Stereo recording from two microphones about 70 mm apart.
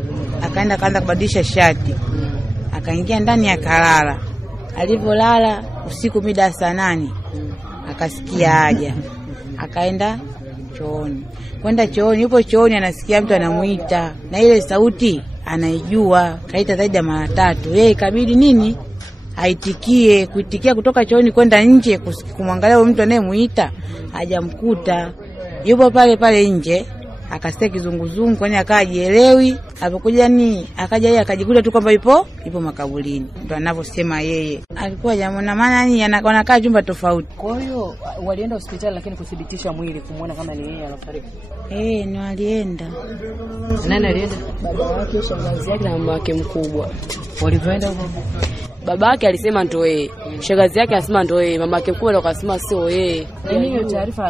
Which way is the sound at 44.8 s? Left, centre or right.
Left.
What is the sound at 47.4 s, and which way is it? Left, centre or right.
A man's voice, centre.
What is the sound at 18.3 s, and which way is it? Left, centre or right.
A man's voice, centre.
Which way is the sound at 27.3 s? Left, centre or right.
Centre.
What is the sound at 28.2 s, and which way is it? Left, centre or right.
A man's voice, centre.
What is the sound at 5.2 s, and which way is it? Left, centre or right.
Speech, centre.